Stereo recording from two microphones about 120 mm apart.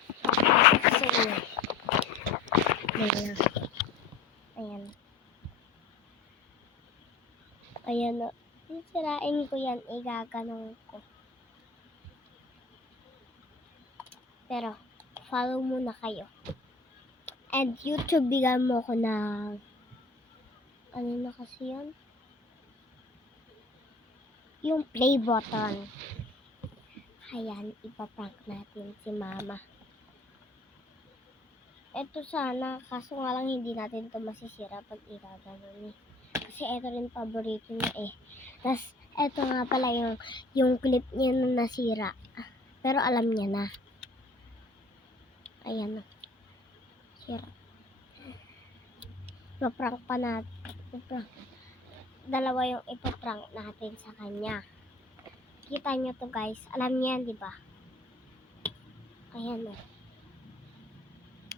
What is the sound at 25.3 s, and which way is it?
Speech, 40° left (ahead or behind).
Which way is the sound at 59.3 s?
10° left (ahead or behind).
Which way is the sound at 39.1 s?
35° left (ahead or behind).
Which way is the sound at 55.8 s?
10° left (ahead or behind).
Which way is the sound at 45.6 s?
35° left (ahead or behind).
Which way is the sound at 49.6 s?
20° left (ahead or behind).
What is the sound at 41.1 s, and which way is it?
A child's voice, 30° left (ahead or behind).